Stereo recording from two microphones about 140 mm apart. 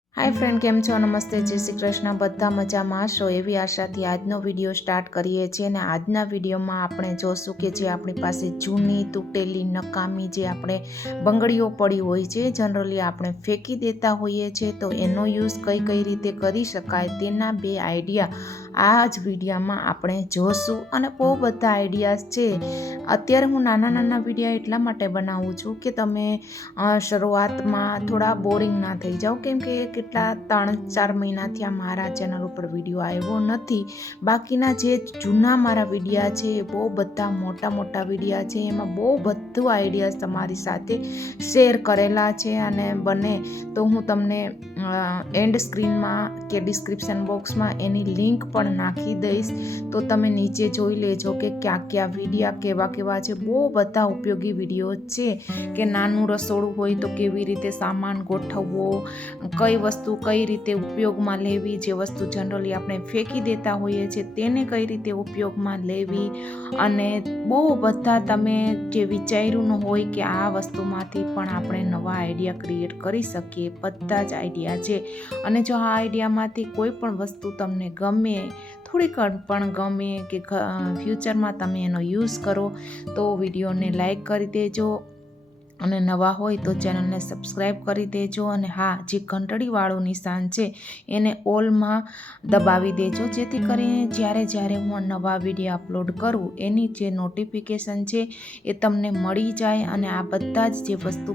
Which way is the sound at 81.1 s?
10° left (ahead or behind).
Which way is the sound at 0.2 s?
20° left (ahead or behind).